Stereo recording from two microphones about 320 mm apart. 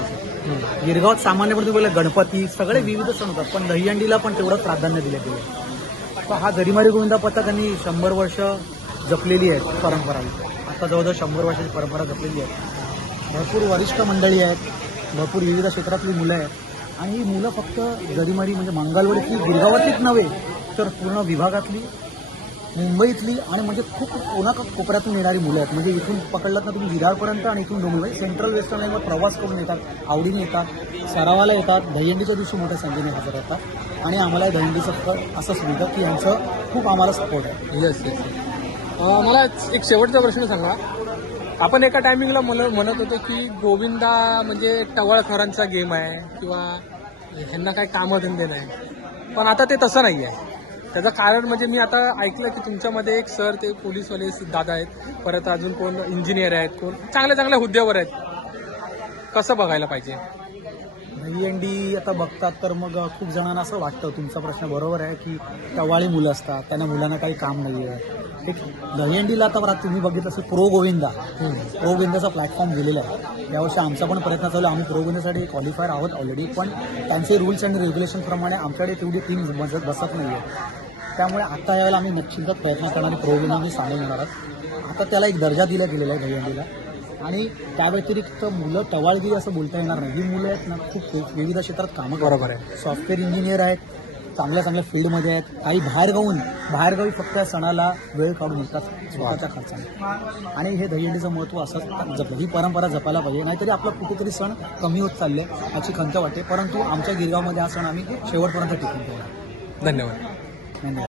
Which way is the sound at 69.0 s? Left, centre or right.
Centre.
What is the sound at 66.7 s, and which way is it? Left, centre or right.
A man's voice, centre.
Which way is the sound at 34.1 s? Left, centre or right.
Centre.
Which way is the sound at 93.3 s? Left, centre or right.
Centre.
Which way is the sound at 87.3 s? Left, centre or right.
Centre.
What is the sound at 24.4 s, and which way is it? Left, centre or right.
Speech, centre.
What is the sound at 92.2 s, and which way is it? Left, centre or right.
A man's voice, centre.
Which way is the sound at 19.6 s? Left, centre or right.
Centre.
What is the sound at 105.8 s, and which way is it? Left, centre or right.
Speech, right.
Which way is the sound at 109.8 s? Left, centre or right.
Centre.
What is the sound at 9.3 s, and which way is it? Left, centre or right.
A man's voice, centre.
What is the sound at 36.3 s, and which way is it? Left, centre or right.
Speech, centre.